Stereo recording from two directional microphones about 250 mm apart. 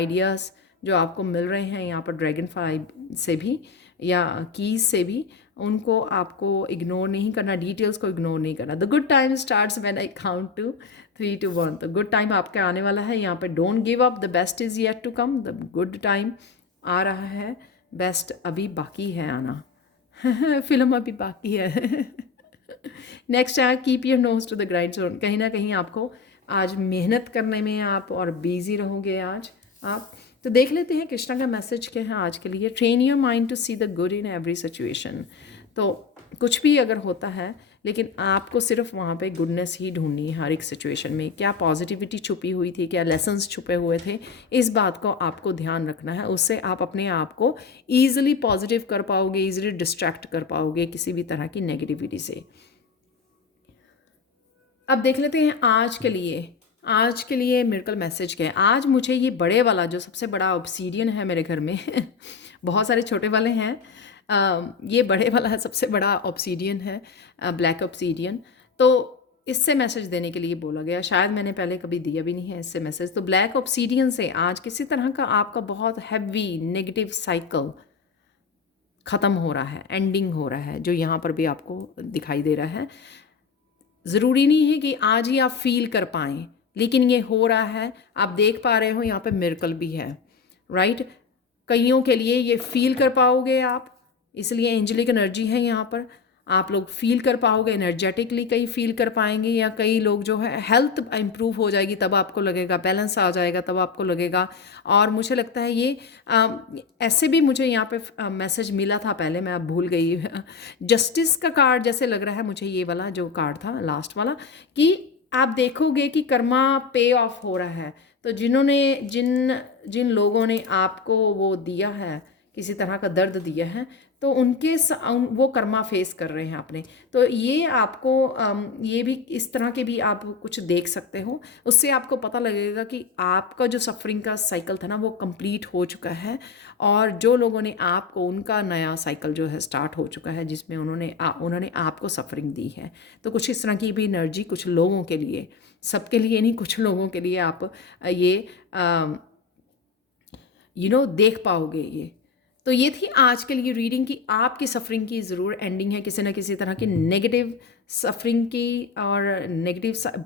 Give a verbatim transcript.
Ideas जो आपको मिल रहे हैं यहाँ पर ड्रैगनफ्लाई से भी या कीज़ से भी, उनको आपको इग्नोर नहीं करना, डिटेल्स को इग्नोर नहीं करना। The good time starts when I count to three to one. तो गुड टाइम आपका आने वाला है यहाँ पे। Don't give up, the best is yet to come. The good time आ रहा है, बेस्ट अभी बाकी है आना। फिल्म अभी बाकी है। नेक्स्ट है keep your nose to the ग्राइंडस्टोन। कहीं ना कहीं आपको आज मेहनत करने में आप और बिजी रहोगे आज आप। तो देख लेते हैं कृष्णा का मैसेज क्या है आज के लिए। Train your mind to see the good in every situation. तो कुछ भी अगर होता है, लेकिन आपको सिर्फ वहाँ पे गुडनेस ही ढूंढनी है हर एक सिचुएशन में। क्या पॉजिटिविटी छुपी हुई थी, क्या लेसन्स छुपे हुए थे, इस बात को आपको ध्यान रखना है। उससे आप अपने आप को ईजिली पॉजिटिव कर पाओगे, ईजिली डिस्ट्रैक्ट कर पाओगे किसी भी तरह की नेगेटिविटी से। अब देख लेते हैं आज के लिए आज के लिए मिरेकल मैसेज क्या है। आज मुझे ये बड़े वाला जो सबसे बड़ा ऑब्सीडियन है मेरे घर में बहुत सारे छोटे वाले हैं, आ, ये बड़े वाला सबसे बड़ा ऑब्सीडियन है, ब्लैक ऑब्सीडियन। तो इससे मैसेज देने के लिए बोला गया, शायद मैंने पहले कभी दिया भी नहीं है इससे मैसेज। तो ब्लैक ऑब्सीडियन से आज किसी तरह का आपका बहुत हैवी नेगेटिव साइकिल ख़त्म हो रहा है, एंडिंग हो रहा है, जो यहाँ पर भी आपको दिखाई दे रहा है। ज़रूरी नहीं है कि आज ही आप फील कर पाएँ, लेकिन ये हो रहा है। आप देख पा रहे हो यहाँ पे मिरेकल भी है, राइट। कईयों के लिए ये फील कर पाओगे आप, इसलिए एंजेलिक एनर्जी है यहाँ पर। आप लोग फील कर पाओगे एनर्जेटिकली, कई फील कर पाएंगे, या कई लोग जो है हेल्थ इम्प्रूव हो जाएगी तब आपको लगेगा, बैलेंस आ जाएगा तब आपको लगेगा। और मुझे लगता है ये आ, ऐसे भी मुझे यहाँ पे मैसेज मिला था पहले, मैं अब भूल गई। जस्टिस का कार्ड जैसे लग रहा है मुझे, ये वाला जो कार्ड था लास्ट वाला, कि आप देखोगे कि कर्मा पे ऑफ हो रहा है। तो जिन्होंने जिन जिन लोगों ने आपको वो दिया है, किसी तरह का दर्द दिया है, तो उनके वो कर्मा फेस कर रहे हैं अपने। तो ये आपको ये भी इस तरह के भी आप कुछ देख सकते हो। उससे आपको पता लगेगा कि आपका जो सफरिंग का साइकिल था ना, वो कंप्लीट हो चुका है, और जो लोगों ने आपको, उनका नया साइकिल जो है स्टार्ट हो चुका है, जिसमें उन्होंने आ, उन्होंने आपको सफरिंग दी है। तो कुछ इस तरह की भी एनर्जी कुछ लोगों के लिए, सबके लिए नहीं, कुछ लोगों के लिए आप ये यू नो देख पाओगे ये। तो ये थी आज के लिए रीडिंग की आपकी सफरिंग की ज़रूर एंडिंग है, किसी ना किसी तरह की नेगेटिव सफरिंग की और नेगेटिव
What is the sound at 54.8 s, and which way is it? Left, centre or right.
A woman's voice, left.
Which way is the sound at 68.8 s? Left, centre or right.
Left.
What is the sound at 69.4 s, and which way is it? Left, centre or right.
A woman's voice, left.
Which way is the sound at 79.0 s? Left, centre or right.
Left.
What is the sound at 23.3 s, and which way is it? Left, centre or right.
A woman's voice, left.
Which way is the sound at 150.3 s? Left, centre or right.
Left.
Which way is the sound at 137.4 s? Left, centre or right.
Left.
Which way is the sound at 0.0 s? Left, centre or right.
Left.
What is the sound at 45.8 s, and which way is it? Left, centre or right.
Speech, left.